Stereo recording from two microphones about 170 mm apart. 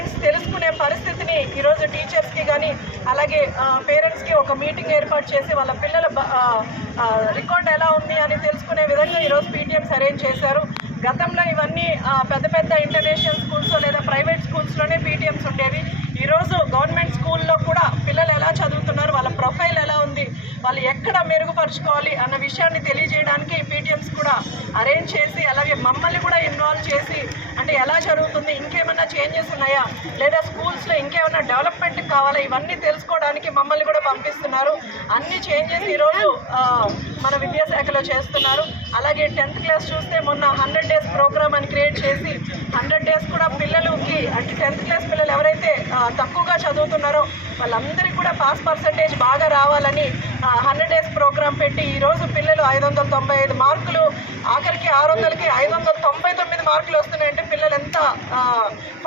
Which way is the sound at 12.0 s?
30° left (ahead or behind).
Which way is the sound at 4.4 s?
30° left (ahead or behind).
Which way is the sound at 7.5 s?
30° left (ahead or behind).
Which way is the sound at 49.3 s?
25° left (ahead or behind).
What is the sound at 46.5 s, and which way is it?
Speech, 20° left (ahead or behind).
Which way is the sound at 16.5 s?
30° left (ahead or behind).